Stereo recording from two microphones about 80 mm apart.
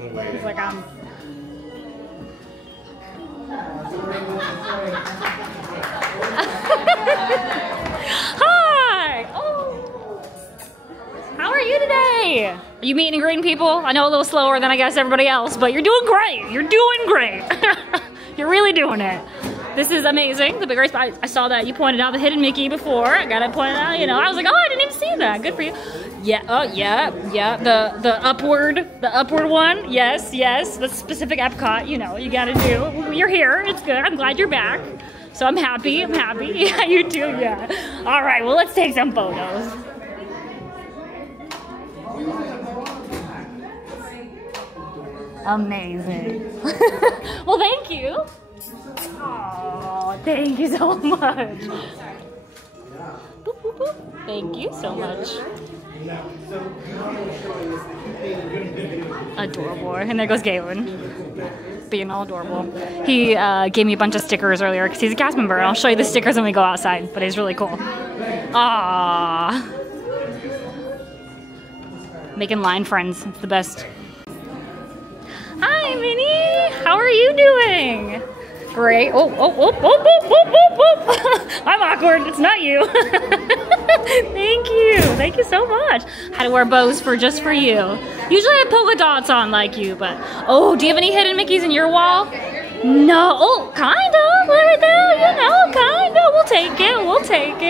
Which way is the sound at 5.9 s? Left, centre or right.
Centre.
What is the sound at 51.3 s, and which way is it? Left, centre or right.
Speech, centre.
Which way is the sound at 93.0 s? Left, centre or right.
Centre.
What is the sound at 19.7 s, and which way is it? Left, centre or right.
A woman's voice, right.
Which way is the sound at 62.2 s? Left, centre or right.
Centre.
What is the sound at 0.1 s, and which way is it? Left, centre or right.
Speech, right.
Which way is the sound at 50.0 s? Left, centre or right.
Centre.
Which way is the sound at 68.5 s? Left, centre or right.
Centre.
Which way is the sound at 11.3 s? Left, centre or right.
Centre.